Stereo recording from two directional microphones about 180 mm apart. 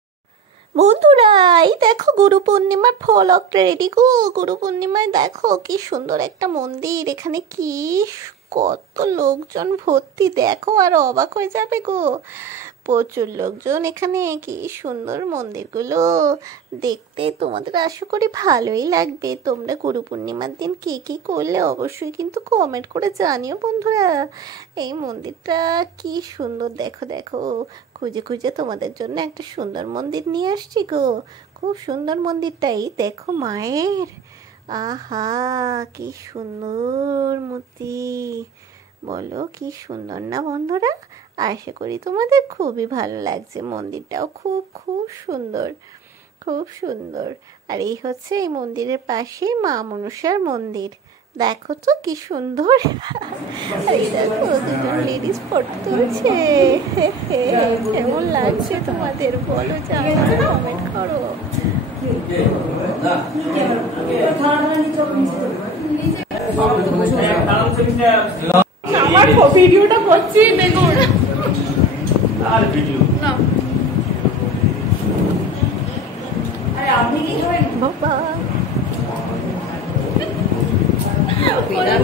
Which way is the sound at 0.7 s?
35° right (ahead or behind).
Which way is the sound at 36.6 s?
30° right (ahead or behind).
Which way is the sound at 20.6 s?
20° right (ahead or behind).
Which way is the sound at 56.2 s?
20° right (ahead or behind).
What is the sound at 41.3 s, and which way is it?
A woman's voice, 20° right (ahead or behind).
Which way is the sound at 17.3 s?
35° right (ahead or behind).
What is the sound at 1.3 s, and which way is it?
A woman's voice, 25° right (ahead or behind).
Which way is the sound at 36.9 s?
20° right (ahead or behind).